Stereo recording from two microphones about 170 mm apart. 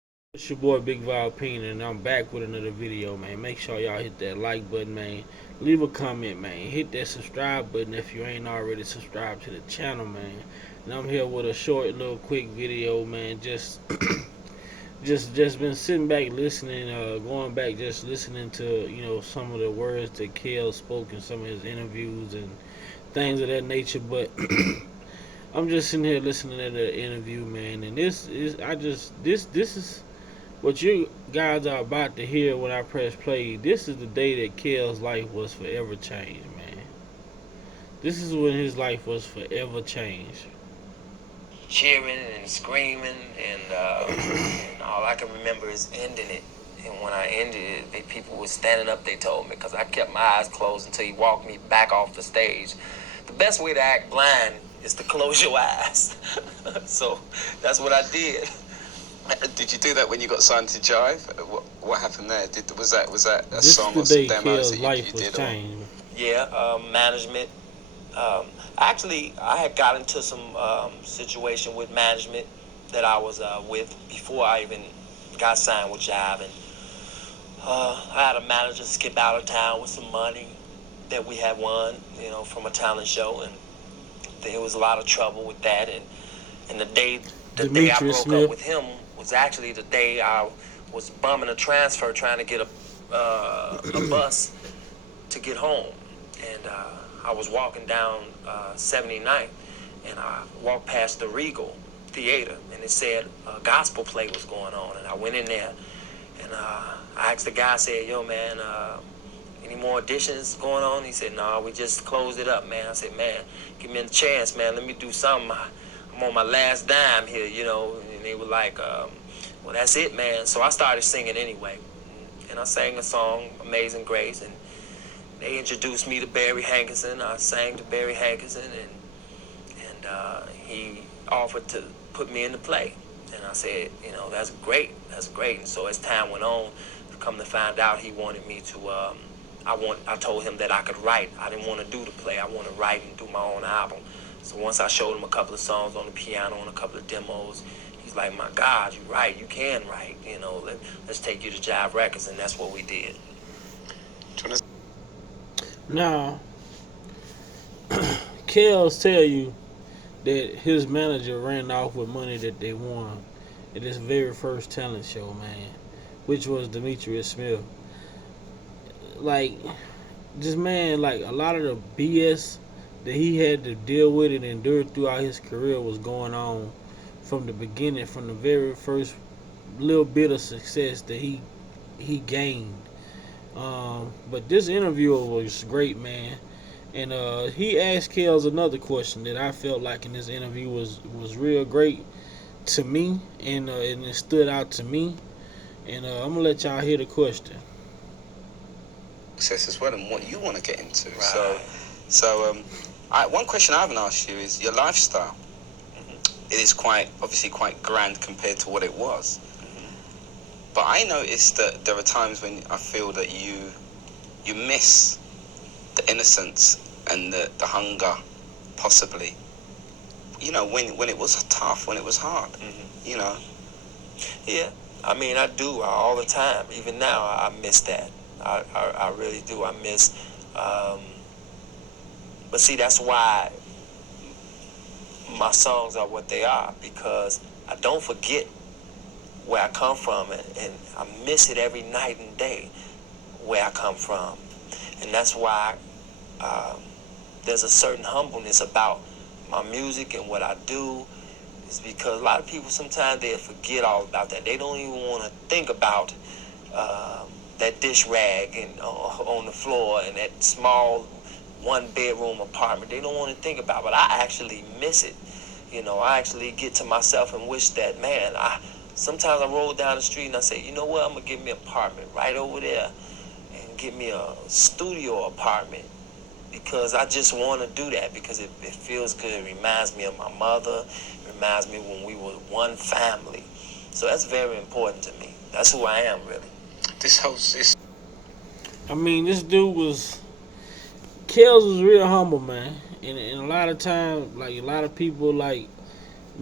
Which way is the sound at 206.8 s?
45° right (ahead or behind).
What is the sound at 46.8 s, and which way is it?
A man's voice, 40° right (ahead or behind).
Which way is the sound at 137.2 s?
45° right (ahead or behind).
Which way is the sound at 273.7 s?
50° right (ahead or behind).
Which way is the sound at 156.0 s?
55° right (ahead or behind).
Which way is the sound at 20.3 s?
60° right (ahead or behind).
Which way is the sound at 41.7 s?
55° right (ahead or behind).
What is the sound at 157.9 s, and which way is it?
Throat clearing, 25° left (ahead or behind).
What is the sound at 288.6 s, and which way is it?
Speech, 10° left (ahead or behind).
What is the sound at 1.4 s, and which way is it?
Speech, 55° right (ahead or behind).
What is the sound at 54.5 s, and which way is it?
Speech, 45° right (ahead or behind).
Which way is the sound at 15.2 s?
60° right (ahead or behind).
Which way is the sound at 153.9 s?
40° right (ahead or behind).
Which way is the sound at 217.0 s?
40° right (ahead or behind).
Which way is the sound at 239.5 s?
45° right (ahead or behind).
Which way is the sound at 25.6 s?
60° right (ahead or behind).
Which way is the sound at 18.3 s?
60° right (ahead or behind).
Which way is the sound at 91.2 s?
45° right (ahead or behind).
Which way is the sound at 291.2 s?
20° left (ahead or behind).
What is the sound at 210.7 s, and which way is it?
A man's voice, 45° right (ahead or behind).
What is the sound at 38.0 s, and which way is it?
A man's voice, 60° right (ahead or behind).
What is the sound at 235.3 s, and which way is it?
Speech, 50° right (ahead or behind).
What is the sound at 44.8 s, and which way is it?
Speech, 45° right (ahead or behind).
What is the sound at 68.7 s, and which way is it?
Speech, 45° right (ahead or behind).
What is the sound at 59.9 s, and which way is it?
A man's voice, 40° right (ahead or behind).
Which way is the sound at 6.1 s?
55° right (ahead or behind).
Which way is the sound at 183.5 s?
20° left (ahead or behind).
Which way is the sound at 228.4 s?
45° right (ahead or behind).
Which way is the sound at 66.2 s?
45° right (ahead or behind).